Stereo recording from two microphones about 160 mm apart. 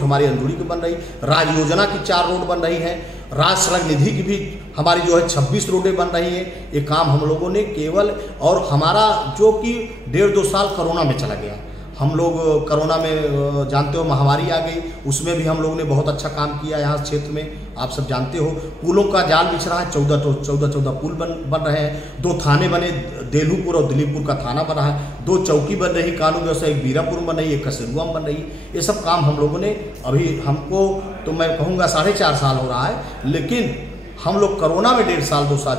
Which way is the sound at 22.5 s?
40° left (ahead or behind).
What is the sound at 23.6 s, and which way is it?
A man's voice, 5° left (ahead or behind).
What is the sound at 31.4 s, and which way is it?
A man's voice, 35° left (ahead or behind).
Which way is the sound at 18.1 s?
Centre (ahead or behind).